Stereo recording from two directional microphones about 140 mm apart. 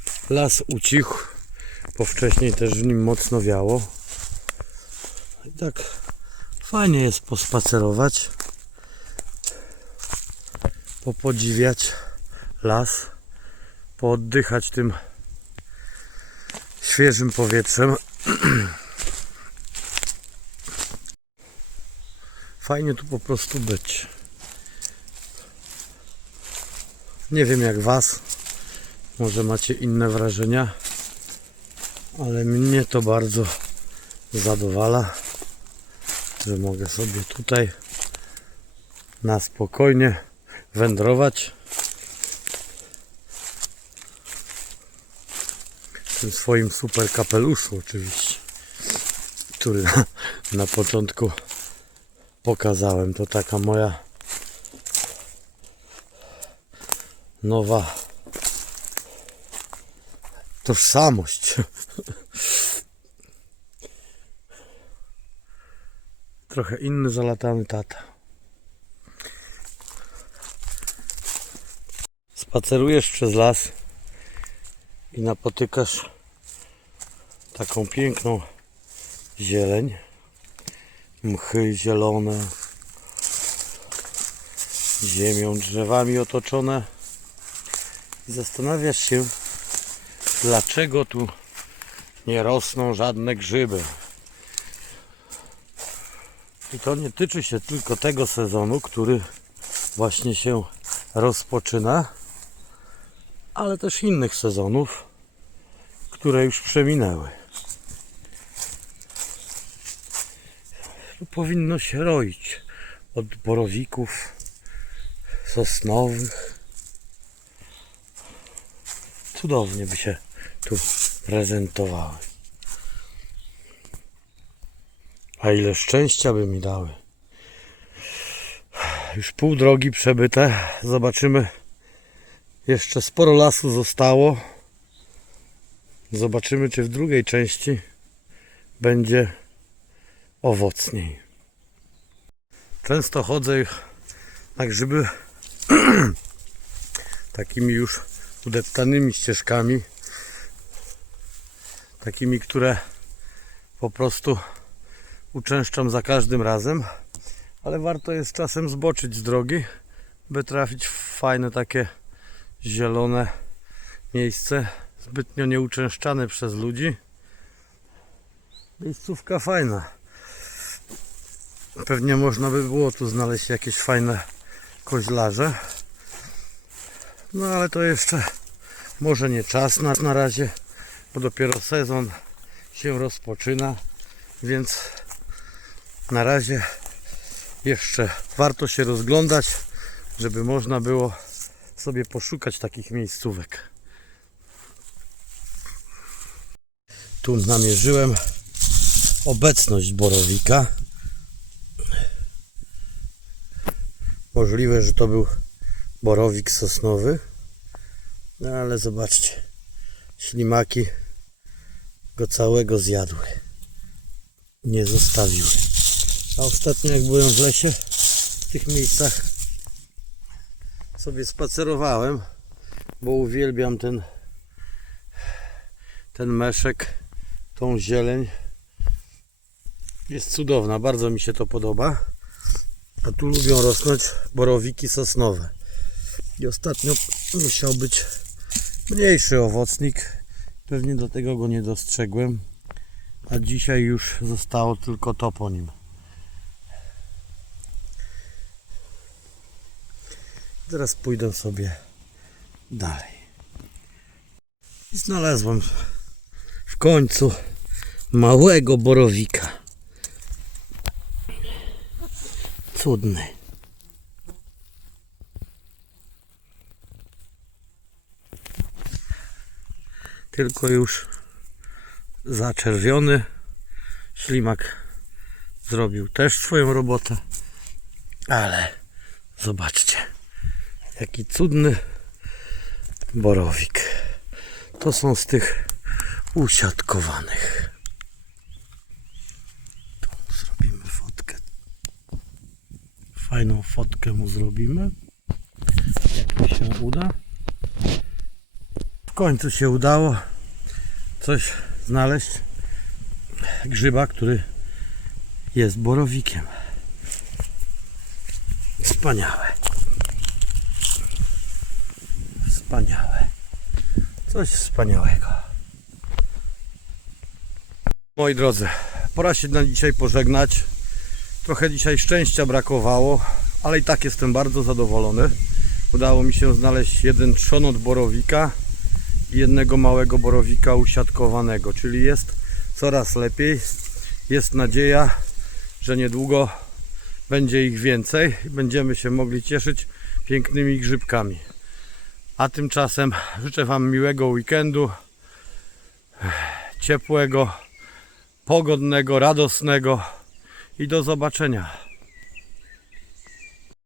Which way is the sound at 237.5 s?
35° right (ahead or behind).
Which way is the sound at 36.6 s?
5° right (ahead or behind).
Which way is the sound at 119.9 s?
10° right (ahead or behind).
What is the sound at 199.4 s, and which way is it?
Speech, 45° right (ahead or behind).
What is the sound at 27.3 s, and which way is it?
Speech, 30° right (ahead or behind).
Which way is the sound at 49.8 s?
30° right (ahead or behind).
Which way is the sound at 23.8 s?
45° right (ahead or behind).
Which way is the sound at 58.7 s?
20° right (ahead or behind).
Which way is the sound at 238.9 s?
25° right (ahead or behind).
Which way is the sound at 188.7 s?
20° right (ahead or behind).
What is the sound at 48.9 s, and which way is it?
Walk, centre (ahead or behind).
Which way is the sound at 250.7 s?
25° right (ahead or behind).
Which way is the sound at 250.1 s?
25° right (ahead or behind).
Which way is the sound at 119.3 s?
10° right (ahead or behind).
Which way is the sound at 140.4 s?
10° right (ahead or behind).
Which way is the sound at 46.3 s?
25° right (ahead or behind).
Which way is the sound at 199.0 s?
65° right (ahead or behind).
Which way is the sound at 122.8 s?
30° right (ahead or behind).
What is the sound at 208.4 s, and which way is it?
Speech, 25° right (ahead or behind).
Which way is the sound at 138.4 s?
15° right (ahead or behind).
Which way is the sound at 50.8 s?
35° right (ahead or behind).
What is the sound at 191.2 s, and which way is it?
Speech, 20° right (ahead or behind).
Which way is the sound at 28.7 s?
40° right (ahead or behind).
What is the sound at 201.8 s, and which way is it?
Hiccup, 40° right (ahead or behind).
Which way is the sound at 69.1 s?
15° right (ahead or behind).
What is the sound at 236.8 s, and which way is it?
Speech, 60° right (ahead or behind).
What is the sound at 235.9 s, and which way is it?
Snake, 35° right (ahead or behind).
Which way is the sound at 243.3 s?
15° right (ahead or behind).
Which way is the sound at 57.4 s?
40° right (ahead or behind).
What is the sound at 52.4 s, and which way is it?
Speech, 35° right (ahead or behind).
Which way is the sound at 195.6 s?
10° right (ahead or behind).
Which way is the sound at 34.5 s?
40° right (ahead or behind).